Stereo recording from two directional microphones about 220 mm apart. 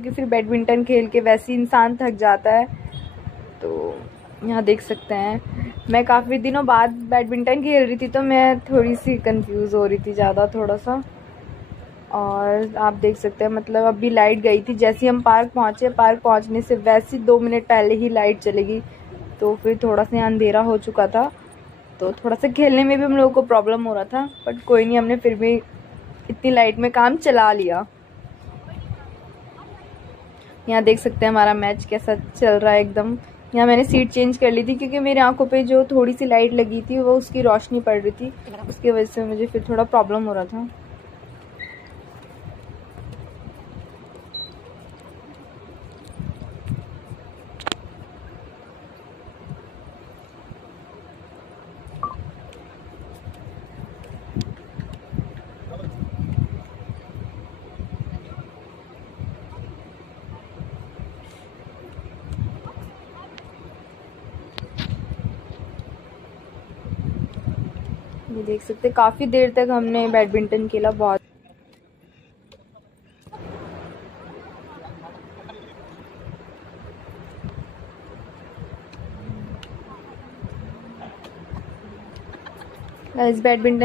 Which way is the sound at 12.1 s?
10° left (ahead or behind).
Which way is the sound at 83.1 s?
15° left (ahead or behind).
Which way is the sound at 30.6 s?
10° left (ahead or behind).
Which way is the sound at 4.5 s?
5° left (ahead or behind).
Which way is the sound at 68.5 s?
10° left (ahead or behind).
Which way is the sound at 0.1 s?
5° left (ahead or behind).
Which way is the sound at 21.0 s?
10° left (ahead or behind).